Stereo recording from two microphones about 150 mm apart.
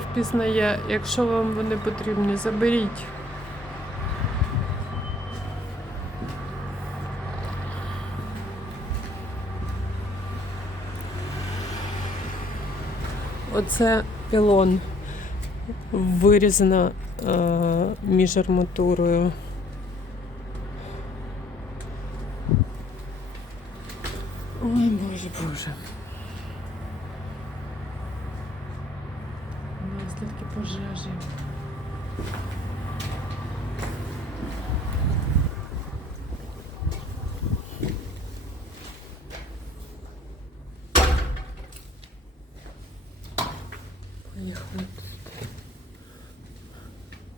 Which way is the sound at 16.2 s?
65° left (ahead or behind).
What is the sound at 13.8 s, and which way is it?
A woman's voice, 25° left (ahead or behind).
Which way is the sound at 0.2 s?
5° left (ahead or behind).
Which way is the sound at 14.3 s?
40° left (ahead or behind).